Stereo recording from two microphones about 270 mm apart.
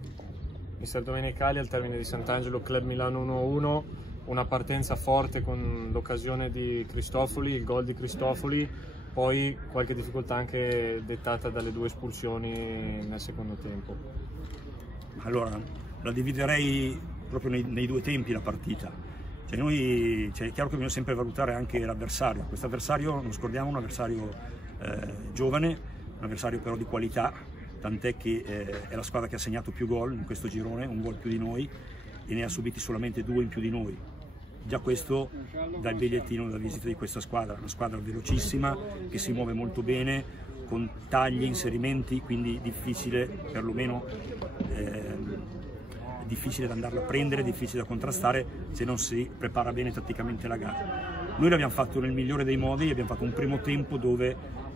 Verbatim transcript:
Mister Domenicali al termine di Sant'Angelo, Club Milano uno a uno, una partenza forte con l'occasione di Cristofoli, il gol di Cristofoli, poi qualche difficoltà anche dettata dalle due espulsioni nel secondo tempo. Allora, la dividerei proprio nei, nei due tempi la partita. Cioè noi, cioè è chiaro che bisogna sempre valutare anche l'avversario. Questo avversario, non scordiamo, è un avversario eh, giovane, un avversario però di qualità, tant'è che eh, è la squadra che ha segnato più gol in questo girone, un gol più di noi, e ne ha subiti solamente due in più di noi. Già questo dà il bigliettino della visita di questa squadra, una squadra velocissima che si muove molto bene, con tagli, inserimenti, quindi difficile, perlomeno eh, difficile da andarla a prendere, difficile da contrastare se non si prepara bene tatticamente la gara. Noi l'abbiamo fatto nel migliore dei modi, abbiamo fatto un primo tempo dove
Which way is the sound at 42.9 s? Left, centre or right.
Centre.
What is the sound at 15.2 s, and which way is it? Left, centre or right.
A man's voice, centre.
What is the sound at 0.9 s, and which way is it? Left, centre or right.
Speech, centre.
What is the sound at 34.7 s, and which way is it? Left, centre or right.
Speech, centre.